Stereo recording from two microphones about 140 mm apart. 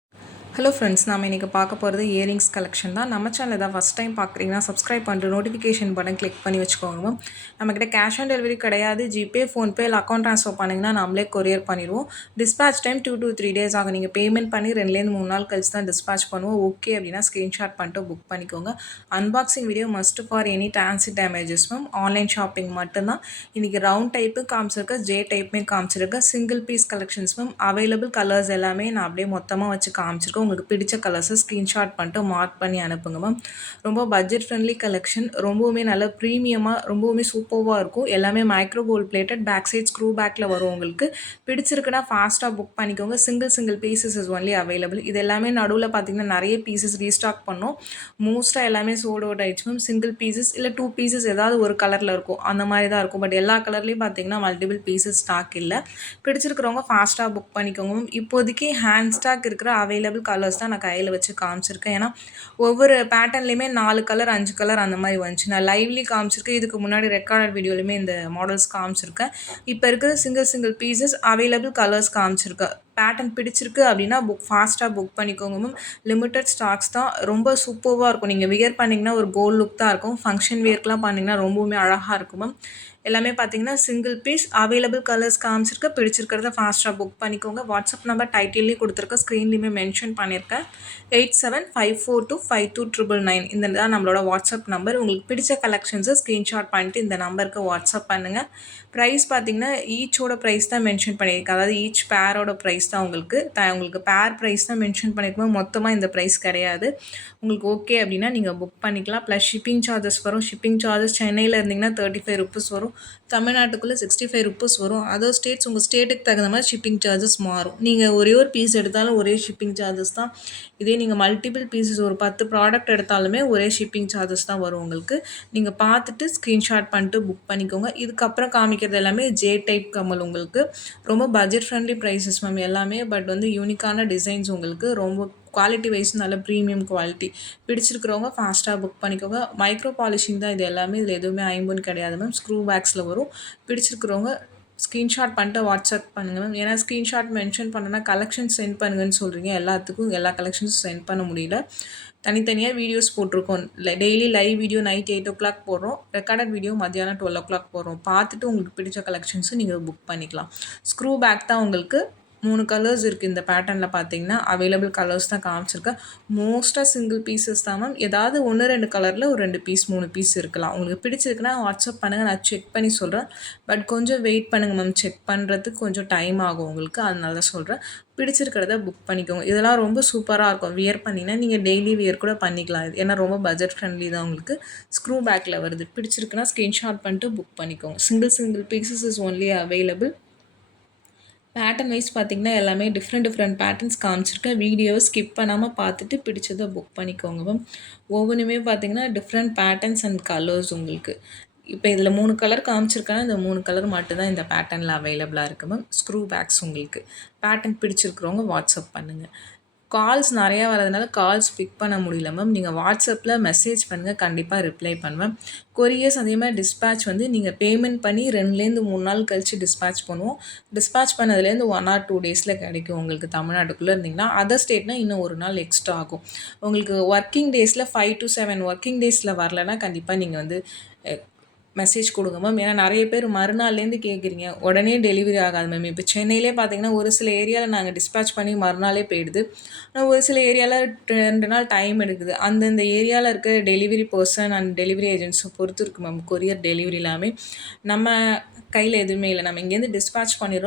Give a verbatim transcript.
Hello friends, நாம் இன்றைக்கி பார்க்க போகிறது இயரிங்ஸ் கலெக்ஷன் தான். நம்ம சேனல் ஏதாவது ஃபஸ்ட் டைம் பார்க்குறீங்கன்னா சப்ஸ்கிரைப் பண்ணுற நோட்டிஃபிகேஷன் பட்டன் கிளிக் பண்ணி வச்சுக்கோங்க. நம்மக்கிட்ட கேஷ் ஆன் டெலிவரி கிடையாது. ஜிபே, ஃபோன்பே இல்லை அக்கௌண்ட் ட்ரான்ஸ்ஃபர் பண்ணிங்கன்னா நம்மளே கொரியர் பண்ணிடுவோம். Dispatch time two to three days ஆகும். நீங்கள் பேமெண்ட் பண்ணி ரெண்டுலேருந்து மூணு நாள் கழிச்சு தான் டிஸ்பேச் பண்ணுவோம். ஓகே அப்படின்னா ஸ்க்ரீன்ஷாட் பண்ணிட்டு புக் பண்ணிக்கோங்க. Unboxing video must for any transit damages ma'am. Online shopping மட்டும்தான். இன்றைக்கி round type காமிச்சிருக்கு, J டைப்புமே காமிச்சிருக்கு. Single piece collections ma'am. Available colours எல்லாமே நான் அப்படியே மொத்தமாக வச்சு காமிச்சிருக்கேன். உங்களுக்கு பிடிச்ச கலர்ஸை ஸ்க்ரீன்ஷாட் பண்ணிட்டு மார்க் பண்ணி அனுப்புங்க மேம். ரொம்ப பட்ஜெட் ஃப்ரெண்ட்லி கலெக்ஷன், ரொம்பவுமே நல்ல ப்ரீமியமாக ரொம்பவுமே சூப்பராக இருக்கும். எல்லாமே micro gold plated, back side screw பேக்கில் வரும். உங்களுக்கு பிடிச்சிருக்குன்னா ஃபாஸ்ட்டாக புக் பண்ணிக்கோங்க. Single single pieces is only available. இது எல்லாமே நடுவில் பார்த்தீங்கன்னா நிறைய பீசஸ் ரீஸ்டாக் பண்ணோம். மோஸ்ட்டாக எல்லாமே சோல்ட் அவுட் ஆயிடுச்சு மேம். சிங்கிள் பீசஸ் இல்லை டூ பீசஸ் ஏதாவது ஒரு கலரில் இருக்கும், அந்த மாதிரி தான் இருக்கும். பட் எல்லா கலர்லேயும் பார்த்தீங்கன்னா மல்டிபிள் பீசஸ் ஸ்டாக் இல்லை. பிடிச்சிருக்கிறவங்க ஃபாஸ்ட்டாக புக் பண்ணிக்கோங்க மேம். இப்போதைக்கு ஹேண்ட் ஸ்டாக் இருக்கிற அவைலபிள் கலர்ஸ் தான் நான் கையில் வச்சு காமிச்சிருக்கேன். ஏன்னா ஒவ்வொரு பேட்டர்ன்லேயுமே நாலு கலர் அஞ்சு கலர் அந்த மாதிரி வந்துச்சு. நான் லைவ்லி காமிச்சிருக்கேன். இதுக்கு முன்னாடி ரெக்கார்டட் வீடியோலையுமே இந்த மாடல்ஸ் காமிச்சிருக்கேன். இப்போ இருக்கிற single single pieces available colours காமிச்சிருக்கேன். பேட்டர்ன் பிடிச்சிருக்கு அப்படின்னா புக் ஃபாஸ்ட்டாக புக் பண்ணிக்கோங்க மேம். லிமிட்டட் ஸ்டாக்ஸ் தான். ரொம்ப சூப்பராக இருக்கும். நீங்கள் வியர் பண்ணிங்கன்னா ஒரு கோல்ட் லுக் தான் இருக்கும். ஃபங்க்ஷன் வியர்க்கெலாம் பண்ணிங்கன்னா ரொம்பவுமே அழகாக இருக்கும் மேம். எல்லாமே பார்த்தீங்கன்னா சிங்கிள் பீஸ் அவைலபிள் கலர்ஸ் காமிச்சிருக்க. பிடிச்சிருக்கிறத ஃபாஸ்ட்டாக புக் பண்ணிக்கோங்க. வாட்ஸ்அப் நம்பர் டைட்டில்லையும் கொடுத்துருக்கேன், ஸ்க்ரீன்லேயுமே மென்ஷன் பண்ணியிருக்கேன். Eight seven five four two five two triple nine இந்த தான் நம்மளோட வாட்ஸ்அப் நம்பர். உங்களுக்கு பிடிச்ச கலெக்ஷன்ஸை ஸ்க்ரீன்ஷாட் பண்ணிட்டு இந்த நம்பருக்கு வாட்ஸ்அப் பண்ணுங்கள். ப்ரைஸ் பார்த்தீங்கன்னா ஈச்சோட ப்ரைஸ் தான் மென்ஷன் பண்ணியிருக்கேன். அதாவது ஈச் பேரோட ப்ரைஸ் தான் உங்களுக்கு த உங்களுக்கு பேர் ப்ரைஸ் தான் மென்ஷன் பண்ணியிருக்கோம். மொத்தமாக இந்த ப்ரைஸ் கிடையாது. உங்களுக்கு ஓகே அப்படின்னா நீங்கள் புக் பண்ணிக்கலாம். ப்ளஸ் ஷிப்பிங் சார்ஜஸ் வரும். ஷிப்பிங் சார்ஜஸ் சென்னையில் இருந்தீங்கன்னா தேர்ட்டி ஃபைவ் ருப்பீஸ் வரும். தமிழ்நாட்டுக்குள்ளே சிக்ஸ்டி ஃபைவ் ருப்பீஸ் வரும். அதர் ஸ்டேட்ஸ் உங்கள் ஸ்டேட்டுக்கு தகுந்த மாதிரி ஷிப்பிங் சார்ஜஸ் மாறும். நீங்கள் ஒரே ஒரு பீஸ் எடுத்தாலும் ஒரே ஷிப்பிங் சார்ஜஸ் தான். இதே நீங்கள் மல்டிபிள் பீசஸ் ஒரு பத்து ப்ராடக்ட் எடுத்தாலுமே ஒரே ஷிப்பிங் சார்ஜஸ் தான் வரும் உங்களுக்கு. நீங்கள் பார்த்துட்டு ஸ்க்ரீன்ஷாட் பண்ணிட்டு புக் பண்ணிக்கோங்க. இதுக்கப்புறம் காமிக்கிறது எல்லாமே ஜே டைப் கம்மல். உங்களுக்கு ரொம்ப பட்ஜெட் ஃப்ரெண்ட்லி ப்ரைஸஸ் மேம் எல்லாமே. பட் வந்து யூனிக்கான டிசைன்ஸ். உங்களுக்கு ரொம்ப குவாலிட்டி வைஸ் நல்ல ப்ரீமியம் குவாலிட்டி. பிடிச்சிருக்கிறவங்க ஃபாஸ்ட்டாக புக் பண்ணிக்கோங்க. மைக்ரோ பாலிஷிங் தான் இது எல்லாமே. இதில் எதுவுமே ஐம்பொன் கிடையாது மேம். ஸ்க்ரூ பேக்ஸில் வரும். பிடிச்சிருக்கிறவங்க ஸ்க்ரீன்ஷாட் பண்ணிட்டு வாட்ஸ்அப் பண்ணுங்கள் மேம். ஏன்னா ஸ்க்ரீன்ஷாட் மென்ஷன் பண்ணனா கலெக்ஷன் சென்ட் பண்ணுங்கன்னு சொல்கிறீங்க. எல்லாத்துக்கும் எல்லா கலெக்ஷன்ஸும் சென்ட் பண்ண முடியல. தனித்தனியாக வீடியோஸ் போட்டிருக்கோம். Daily live video night eight ஓ கிளாக் போடுறோம். ரெக்கார்டட் வீடியோ மத்தியானம் டுவெல் ஓ கிளாக் போடுறோம். பார்த்துட்டு உங்களுக்கு பிடிச்ச கலெக்ஷன்ஸும் நீங்கள் புக் பண்ணிக்கலாம். ஸ்க்ரூ பேக் தான் உங்களுக்கு மூணு கலர்ஸ் இருக்குது இந்த பேட்டர்னில். பார்த்தீங்கன்னா அவைலபிள் கலர்ஸ் தான் காமிச்சிருக்கேன். மோஸ்ட்டாக சிங்கிள் பீசஸ் தான் மேம். ஏதாவது ஒன்று ரெண்டு கலரில் ஒரு ரெண்டு பீஸ் மூணு பீஸ் இருக்கலாம். உங்களுக்கு பிடிச்சிருக்குன்னா வாட்ஸ்அப் பண்ணுங்கள், நான் செக் பண்ணி சொல்கிறேன். பட் கொஞ்சம் வெயிட் பண்ணுங்கள் மேம். செக் பண்ணுறதுக்கு கொஞ்சம் டைம் ஆகும் உங்களுக்கு. அதனால தான் சொல்கிறேன். பிடிச்சிருக்கிறத புக் பண்ணிக்கோங்க. இதெல்லாம் ரொம்ப சூப்பராக இருக்கும். வியர் பண்ணிங்கன்னா நீங்கள் டெய்லி வியர் கூட பண்ணிக்கலாம். இது ஏன்னா ரொம்ப பட்ஜெட் ஃப்ரெண்ட்லி தான். உங்களுக்கு ஸ்க்ரூ பேக்கில் வருது. பிடிச்சிருக்குன்னா ஸ்க்ரீன்ஷாட் பண்ணிட்டு புக் பண்ணிக்கோங்க. Single single pieces is only available. Pattern wise பார்த்திங்கன்னா எல்லாமே டிஃப்ரெண்ட் டிஃப்ரெண்ட் பேட்டர்ன்ஸ் காமிச்சிருக்கேன். வீடியோவை ஸ்கிப் பண்ணாமல் பார்த்துட்டு பிடிச்சதை புக் பண்ணிக்கோங்க மேம். ஒவ்வொன்றுமே பார்த்திங்கன்னா டிஃப்ரெண்ட் பேட்டர்ன்ஸ் அண்ட் கலர்ஸ். உங்களுக்கு இப்போ இதில் மூணு கலர் காமிச்சிருக்கேன்னா இந்த மூணு கலர் மட்டும்தான் இந்த பேட்டர்னில் அவைலபிளாக இருக்குது மேம். ஸ்க்ரூ பேக்ஸ் உங்களுக்கு பேட்டர்ன் பிடிச்சிருக்கிறவங்க வாட்ஸ்அப் பண்ணுங்கள். கால்ஸ் நிறையா வரதுனால கால்ஸ் பிக் பண்ண முடியல மேம். நீங்கள் வாட்ஸ்அப்பில் மெசேஜ் பண்ணுங்கள், கண்டிப்பாக ரிப்ளை பண்ணுவேன். கொரியர்ஸ் அதே மாதிரி டிஸ்பேச் வந்து நீங்கள் பேமெண்ட் பண்ணி ரெண்டுலேருந்து மூணு நாள் கழித்து டிஸ்பேச் பண்ணுவோம். டிஸ்பேச் பண்ணதுலேருந்து ஒன் ஆர் டூ டேஸில் கிடைக்கும் உங்களுக்கு. தமிழ்நாட்டுக்குள்ளே இருந்தீங்கன்னா அதர் ஸ்டேட்னா இன்னும் ஒரு நாள் எக்ஸ்ட்ரா ஆகும். உங்களுக்கு ஒர்க்கிங் டேஸில் ஃபைவ் டு செவன் ஒர்க்கிங் டேஸில் வரலன்னா கண்டிப்பாக நீங்கள் வந்து மெசேஜ் கொடுங்க மேம். ஏன்னா நிறைய பேர் மறுநாள்லேருந்து கேட்குறீங்க, உடனே டெலிவரி ஆகாது மேம். இப்போ சென்னையிலே பார்த்தீங்கன்னா ஒரு சில ஏரியாவில் நாங்கள் டிஸ்பேச் பண்ணி மறுநாளே போயிடுது. ஆனால் ஒரு சில ஏரியாவில் ரெண்டு நாள் டைம் எடுக்குது. அந்தந்த ஏரியாவில் இருக்க டெலிவரி பர்சன் அண்ட் டெலிவரி ஏஜென்ட்ஸை பொறுத்து இருக்குது மேம். கொரியர் டெலிவரி எல்லாமே நம்ம கையில் எதுவுமே இல்லை. நம்ம இங்கேருந்து டிஸ்பேச் பண்ணிடுறோம்.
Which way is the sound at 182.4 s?
30° left (ahead or behind).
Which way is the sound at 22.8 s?
20° left (ahead or behind).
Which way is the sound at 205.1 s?
35° left (ahead or behind).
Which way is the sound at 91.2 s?
15° left (ahead or behind).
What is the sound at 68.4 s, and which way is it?
Speech, 20° left (ahead or behind).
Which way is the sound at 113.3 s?
45° left (ahead or behind).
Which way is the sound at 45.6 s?
15° left (ahead or behind).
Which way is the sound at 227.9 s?
35° left (ahead or behind).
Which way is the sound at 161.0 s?
30° left (ahead or behind).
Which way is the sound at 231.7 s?
40° left (ahead or behind).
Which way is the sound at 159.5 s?
45° left (ahead or behind).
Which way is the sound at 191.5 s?
40° left (ahead or behind).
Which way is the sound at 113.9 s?
65° left (ahead or behind).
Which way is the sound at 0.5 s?
20° left (ahead or behind).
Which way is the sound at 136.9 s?
40° left (ahead or behind).